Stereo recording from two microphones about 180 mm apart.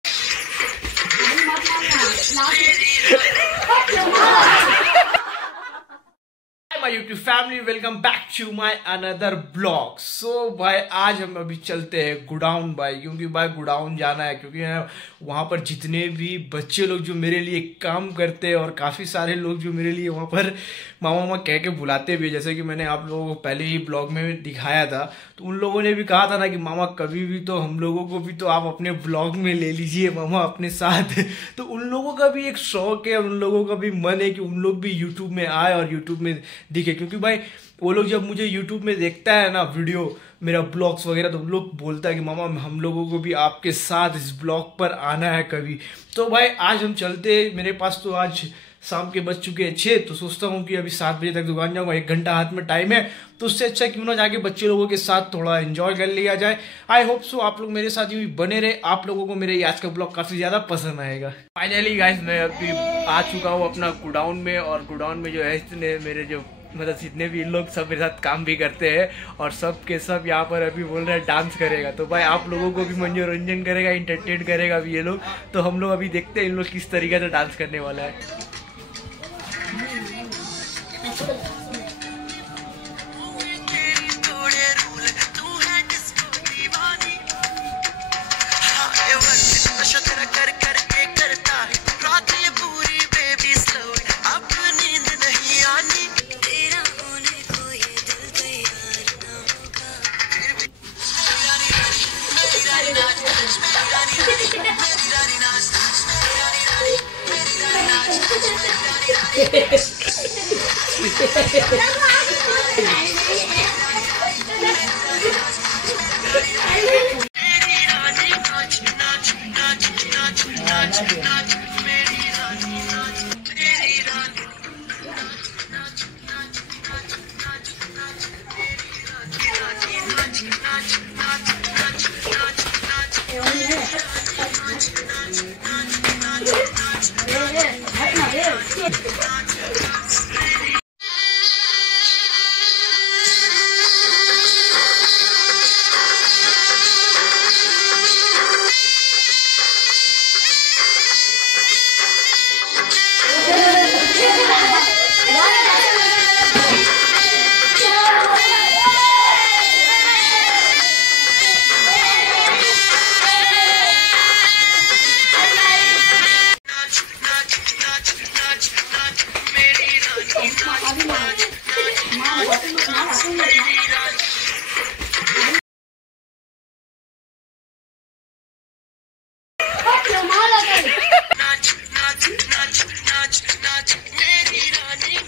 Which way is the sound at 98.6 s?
35° left (ahead or behind).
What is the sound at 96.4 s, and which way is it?
Music, 35° left (ahead or behind).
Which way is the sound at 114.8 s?
20° left (ahead or behind).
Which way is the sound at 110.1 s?
20° left (ahead or behind).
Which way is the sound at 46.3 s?
Centre (ahead or behind).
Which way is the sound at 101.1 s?
30° left (ahead or behind).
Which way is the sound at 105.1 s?
35° left (ahead or behind).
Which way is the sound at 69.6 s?
5° left (ahead or behind).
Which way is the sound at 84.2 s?
25° left (ahead or behind).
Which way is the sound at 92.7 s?
55° left (ahead or behind).